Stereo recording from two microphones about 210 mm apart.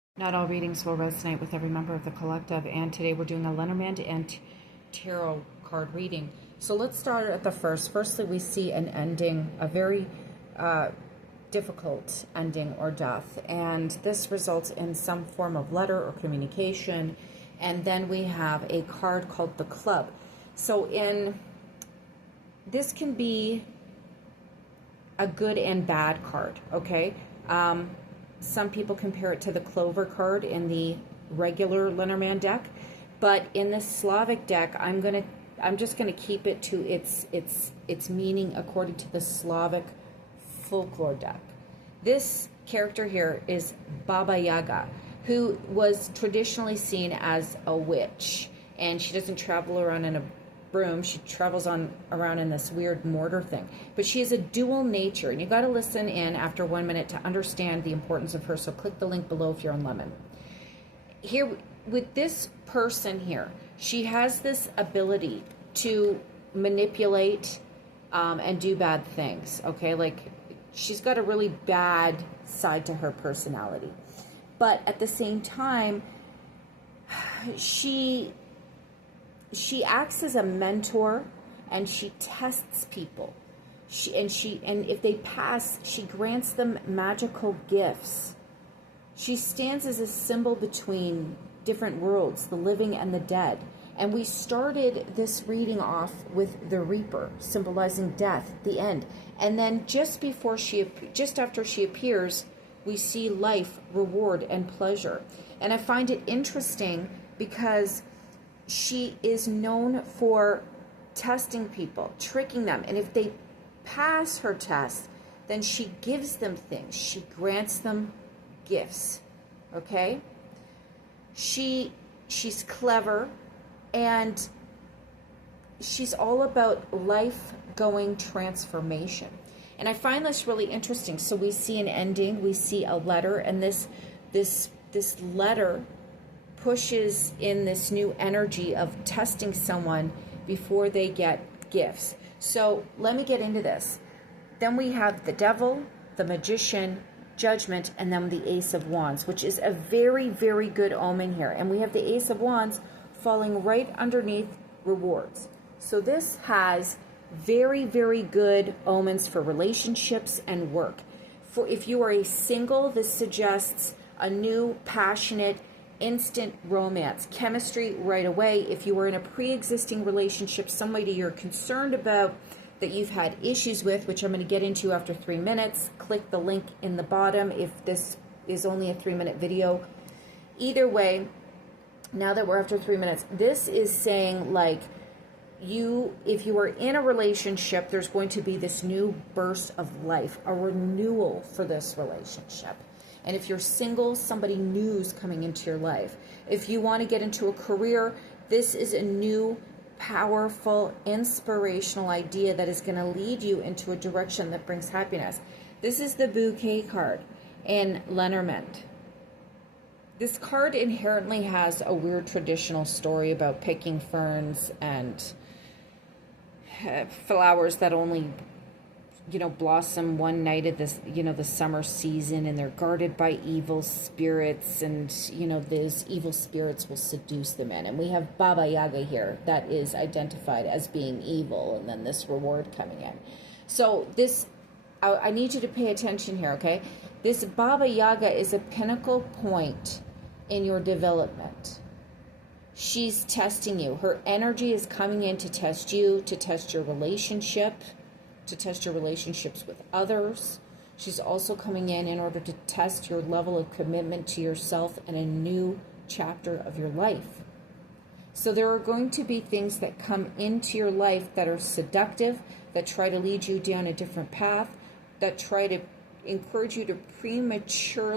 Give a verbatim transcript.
Not all readings will resonate with every member of the collective, and today we're doing a Lenormand and Tarot card reading. So let's start at the first. Firstly, we see an ending, a very uh, difficult ending or death, and this results in some form of letter or communication. And then we have a card called the Club. So in this can be a good and bad card, okay? Um, some people compare it to the Clover card in the regular Lenormand deck, but in the Slavic deck, I'm gonna, I'm just gonna keep it to its its its meaning according to the Slavic folklore deck. This character here is Baba Yaga, who was traditionally seen as a witch, and she doesn't travel around in a broom. She travels on around in this weird mortar thing, but she is a dual nature, and you got to listen in after one minute to understand the importance of her. So click the link below if you're on Lemon. Here with this person here, she has this ability to manipulate um, and do bad things, okay? Like, she's got a really bad side to her personality, but at the same time, she she acts as a mentor, and she tests people. She and she and if they pass, she grants them magical gifts. She stands as a symbol between different worlds, the living and the dead. And we started this reading off with the Reaper, symbolizing death, the end. And then just before she, just after she appears, we see life, reward, and pleasure. And I find it interesting because she is known for testing people, tricking them. And if they pass her test, then she gives them things. She grants them gifts, okay? She she's clever, and she's all about life-going transformation. And I find this really interesting. So we see an ending, we see a letter, and this this this letter pushes in this new energy of testing someone before they get gifts. So let me get into this. Then we have the Devil, the Magician, Judgment, and then the Ace of Wands, which is a very, very good omen here. And we have the Ace of Wands falling right underneath rewards. So this has very, very good omens for relationships and work. For if you are a single, this suggests a new, passionate, instant romance, chemistry right away. If you are in a pre-existing relationship, somebody you're concerned about that you've had issues with, which I'm going to get into after three minutes, click the link in the bottom if this is only a three minute video. Either way, now that we're after three minutes, this is saying, like, you, if you are in a relationship, there's going to be this new burst of life, a renewal for this relationship. And if you're single, somebody new is coming into your life. If you want to get into a career, this is a new, powerful, inspirational idea that is going to lead you into a direction that brings happiness. This is the Bouquet card in Lenormand. This card inherently has a weird traditional story about picking ferns and flowers that only, you know, blossom one night of this, you know, the summer season, and they're guarded by evil spirits, and, you know, these evil spirits will seduce the men. And we have Baba Yaga here that is identified as being evil, and then this reward coming in. So this, I, I need you to pay attention here, okay? This Baba Yaga is a pinnacle point in your development. She's testing you. Her energy is coming in to test you, to test your relationship, to test your relationships with others. She's also coming in in order to test your level of commitment to yourself and a new chapter of your life. So there are going to be things that come into your life that are seductive, that try to lead you down a different path, that try to encourage you to prematurely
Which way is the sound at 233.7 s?
20° right (ahead or behind).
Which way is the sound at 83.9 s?
15° right (ahead or behind).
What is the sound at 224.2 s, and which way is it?
Speech, 30° right (ahead or behind).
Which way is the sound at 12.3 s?
10° right (ahead or behind).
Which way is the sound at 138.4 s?
90° right.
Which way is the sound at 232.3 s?
50° right (ahead or behind).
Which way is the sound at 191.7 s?
15° right (ahead or behind).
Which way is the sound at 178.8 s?
10° right (ahead or behind).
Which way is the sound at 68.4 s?
20° right (ahead or behind).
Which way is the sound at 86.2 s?
15° right (ahead or behind).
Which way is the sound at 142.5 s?
20° right (ahead or behind).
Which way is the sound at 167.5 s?
15° right (ahead or behind).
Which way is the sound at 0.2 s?
20° right (ahead or behind).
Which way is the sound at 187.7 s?
10° right (ahead or behind).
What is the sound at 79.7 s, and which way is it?
A woman's voice, 15° right (ahead or behind).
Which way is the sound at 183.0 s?
15° right (ahead or behind).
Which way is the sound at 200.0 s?
90° right.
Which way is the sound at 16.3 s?
15° right (ahead or behind).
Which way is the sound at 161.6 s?
10° right (ahead or behind).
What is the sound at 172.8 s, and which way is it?
A woman's voice, 15° right (ahead or behind).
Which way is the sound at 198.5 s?
15° right (ahead or behind).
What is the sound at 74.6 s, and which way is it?
A woman's voice, 15° right (ahead or behind).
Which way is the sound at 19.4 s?
10° right (ahead or behind).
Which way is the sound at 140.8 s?
20° right (ahead or behind).